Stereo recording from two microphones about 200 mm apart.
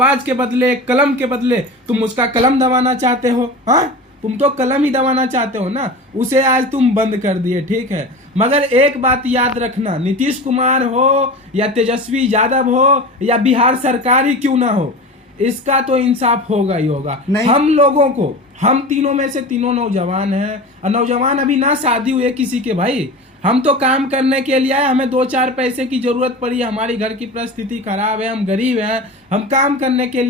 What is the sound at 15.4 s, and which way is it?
A man's voice, 30° right (ahead or behind).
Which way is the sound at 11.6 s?
5° right (ahead or behind).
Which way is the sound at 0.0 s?
5° right (ahead or behind).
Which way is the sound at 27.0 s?
35° right (ahead or behind).